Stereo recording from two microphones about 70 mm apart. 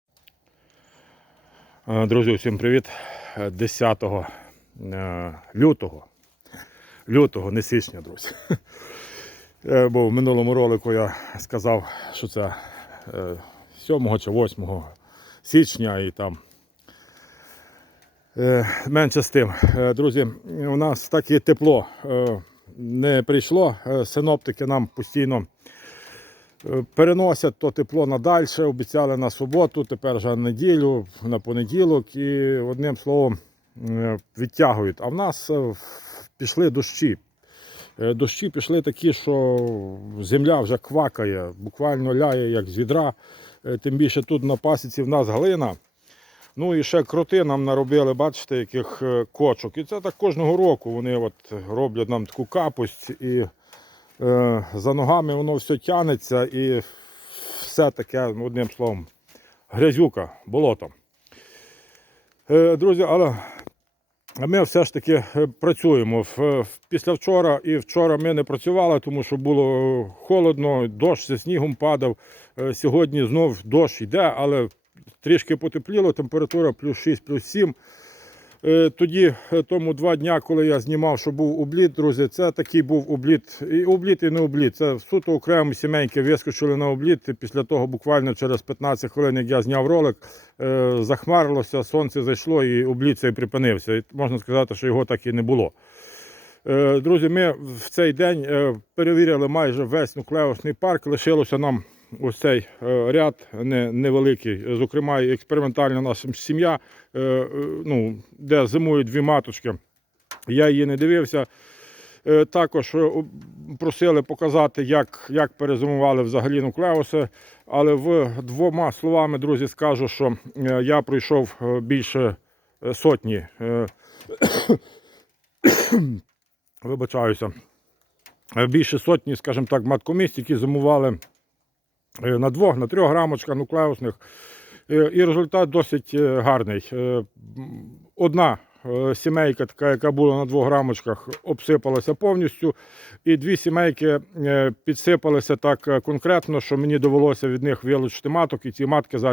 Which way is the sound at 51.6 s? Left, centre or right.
Centre.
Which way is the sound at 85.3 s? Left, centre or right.
Left.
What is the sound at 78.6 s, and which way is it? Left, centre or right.
Speech, left.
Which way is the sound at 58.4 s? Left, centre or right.
Left.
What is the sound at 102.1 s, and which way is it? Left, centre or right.
Speech, left.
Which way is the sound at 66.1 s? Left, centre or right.
Centre.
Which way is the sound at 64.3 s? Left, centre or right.
Left.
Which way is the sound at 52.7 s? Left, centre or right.
Left.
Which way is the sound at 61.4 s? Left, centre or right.
Left.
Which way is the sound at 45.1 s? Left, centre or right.
Centre.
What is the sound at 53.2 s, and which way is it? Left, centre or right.
Speech, left.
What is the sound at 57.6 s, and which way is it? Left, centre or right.
Speech, left.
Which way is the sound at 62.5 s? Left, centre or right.
Left.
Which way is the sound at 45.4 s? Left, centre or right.
Centre.